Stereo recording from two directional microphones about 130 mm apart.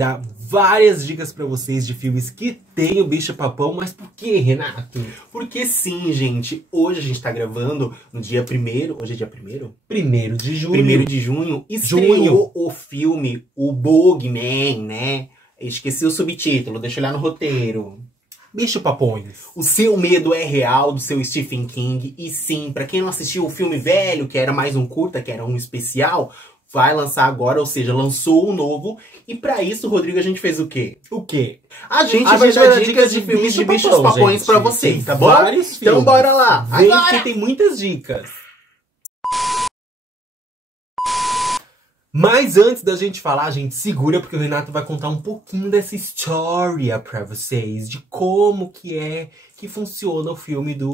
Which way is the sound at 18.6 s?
25° right (ahead or behind).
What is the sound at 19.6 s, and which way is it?
Speech, 20° left (ahead or behind).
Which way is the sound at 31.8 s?
15° left (ahead or behind).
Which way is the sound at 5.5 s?
15° left (ahead or behind).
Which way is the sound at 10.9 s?
15° left (ahead or behind).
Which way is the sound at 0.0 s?
20° right (ahead or behind).